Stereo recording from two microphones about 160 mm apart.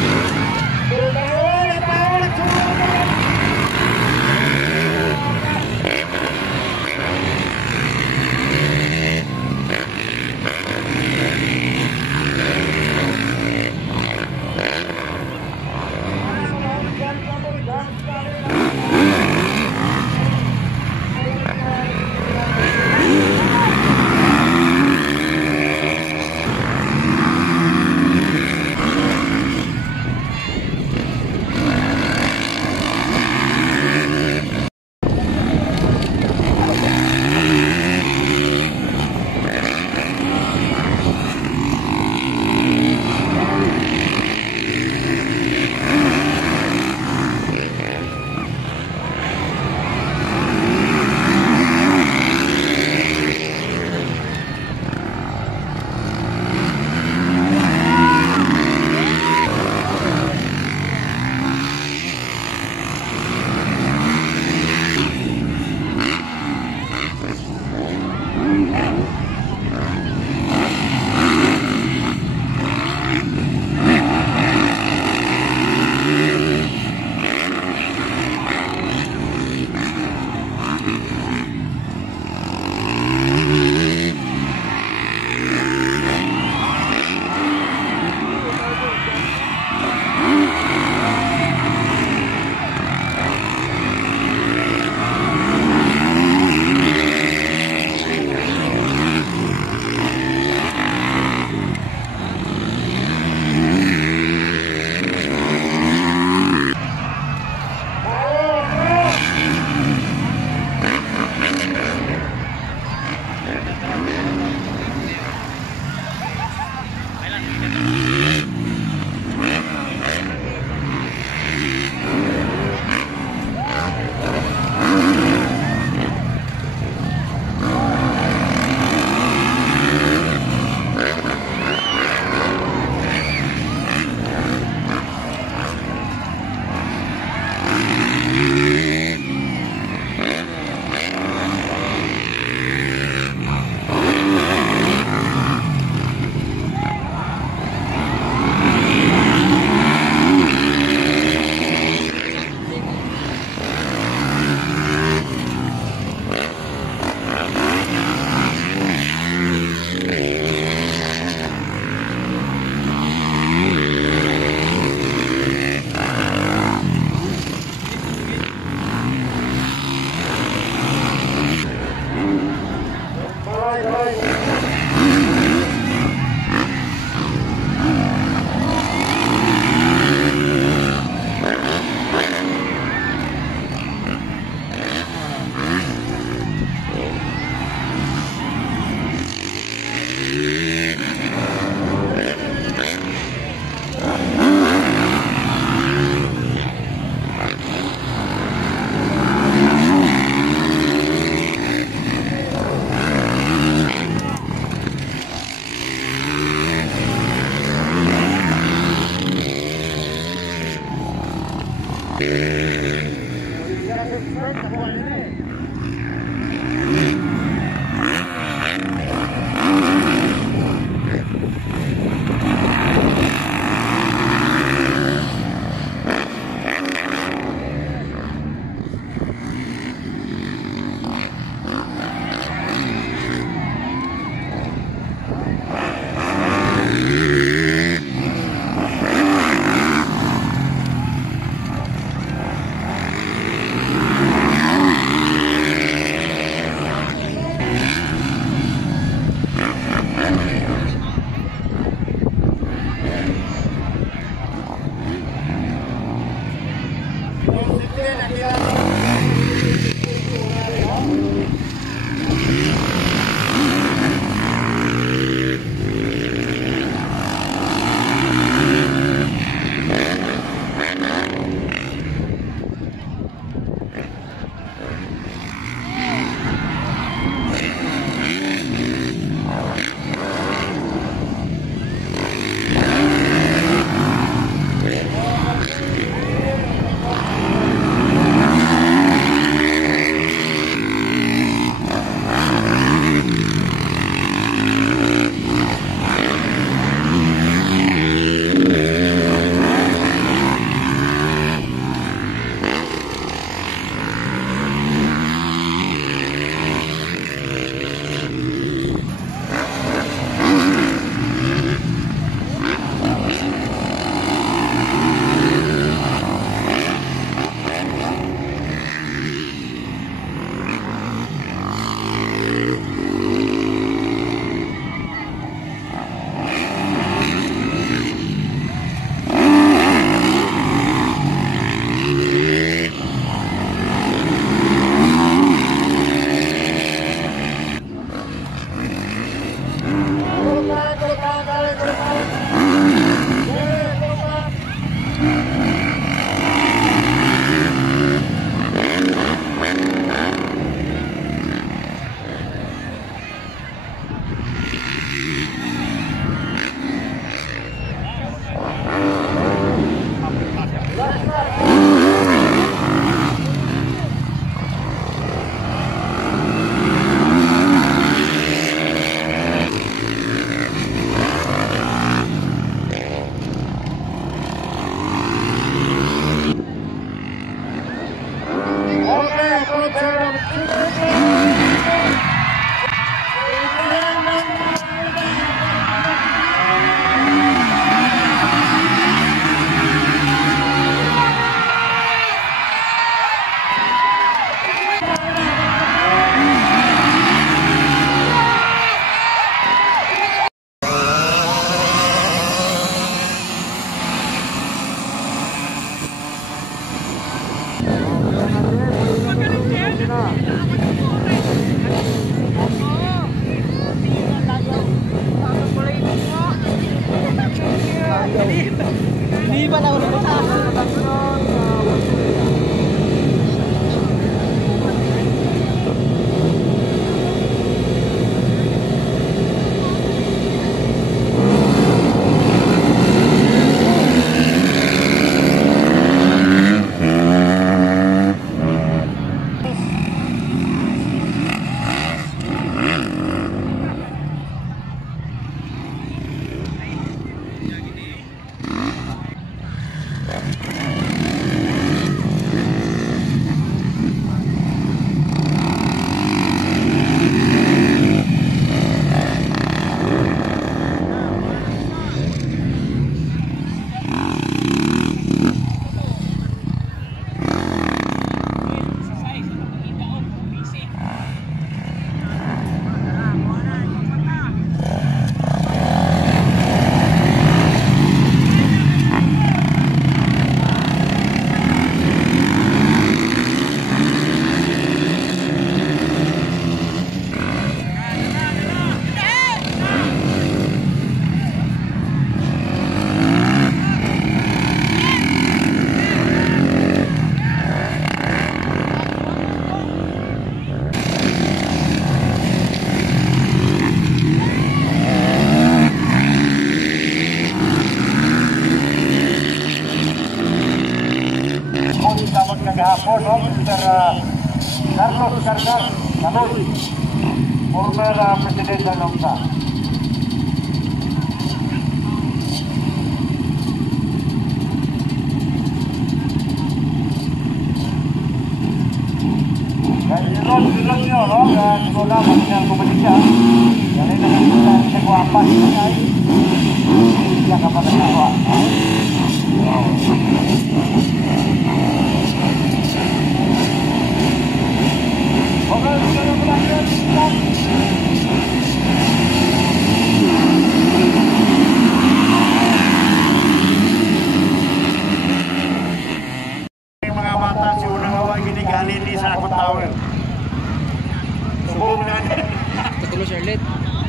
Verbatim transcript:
Kahapon, Mister Carlos Cargas Canoy, former uh, President ng N O M S A. Silon, silon nyo, no? Simula, mag-inang bumalik siya. Dahil nakikita sa kuwapas niya ay siya ka pa nagawa. Okay, kita na pala yun. Stop! Yung mga bata, si unang awa ginigali ni sa Akot Tower. Subong na. Ito mo, Charlotte.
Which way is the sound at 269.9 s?
20° left (ahead or behind).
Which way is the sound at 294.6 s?
45° left (ahead or behind).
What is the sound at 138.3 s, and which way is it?
Vehicle, 90° left.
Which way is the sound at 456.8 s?
45° left (ahead or behind).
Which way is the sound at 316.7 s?
25° left (ahead or behind).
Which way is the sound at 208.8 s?
30° right (ahead or behind).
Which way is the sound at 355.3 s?
90° left.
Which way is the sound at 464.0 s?
45° left (ahead or behind).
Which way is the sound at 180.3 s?
45° left (ahead or behind).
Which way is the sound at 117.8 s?
40° left (ahead or behind).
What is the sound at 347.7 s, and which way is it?
Vehicle, 35° left (ahead or behind).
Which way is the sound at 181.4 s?
25° left (ahead or behind).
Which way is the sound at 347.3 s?
15° left (ahead or behind).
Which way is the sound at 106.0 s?
20° right (ahead or behind).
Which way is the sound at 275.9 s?
90° left.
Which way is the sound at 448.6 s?
20° left (ahead or behind).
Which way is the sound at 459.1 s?
5° left (ahead or behind).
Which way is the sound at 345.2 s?
75° left (ahead or behind).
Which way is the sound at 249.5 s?
20° left (ahead or behind).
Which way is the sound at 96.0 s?
15° left (ahead or behind).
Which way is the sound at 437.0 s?
10° left (ahead or behind).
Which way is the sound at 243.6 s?
90° right.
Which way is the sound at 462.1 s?
90° left.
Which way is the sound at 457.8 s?
65° left (ahead or behind).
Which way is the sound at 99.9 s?
50° left (ahead or behind).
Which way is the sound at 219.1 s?
15° right (ahead or behind).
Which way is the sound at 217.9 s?
15° left (ahead or behind).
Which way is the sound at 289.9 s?
30° left (ahead or behind).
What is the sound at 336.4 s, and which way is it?
Vehicle, centre (ahead or behind).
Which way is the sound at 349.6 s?
5° left (ahead or behind).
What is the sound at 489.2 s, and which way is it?
Vehicle, 35° left (ahead or behind).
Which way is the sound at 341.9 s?
15° left (ahead or behind).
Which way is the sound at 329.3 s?
15° left (ahead or behind).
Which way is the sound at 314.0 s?
30° left (ahead or behind).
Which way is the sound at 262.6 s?
50° left (ahead or behind).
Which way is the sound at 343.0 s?
20° left (ahead or behind).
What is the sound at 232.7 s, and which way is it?
Vehicle, 80° left.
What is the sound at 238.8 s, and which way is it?
Vehicle, 5° right (ahead or behind).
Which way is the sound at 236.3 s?
Centre (ahead or behind).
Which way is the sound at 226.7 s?
5° left (ahead or behind).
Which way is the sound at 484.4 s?
5° left (ahead or behind).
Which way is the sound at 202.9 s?
15° left (ahead or behind).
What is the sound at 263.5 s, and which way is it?
Vehicle, 15° left (ahead or behind).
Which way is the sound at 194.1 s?
20° left (ahead or behind).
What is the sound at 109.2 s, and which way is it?
Vehicle, 40° left (ahead or behind).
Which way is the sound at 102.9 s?
40° left (ahead or behind).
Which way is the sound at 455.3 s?
25° left (ahead or behind).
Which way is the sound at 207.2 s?
25° left (ahead or behind).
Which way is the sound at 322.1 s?
40° right (ahead or behind).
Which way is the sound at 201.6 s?
85° left.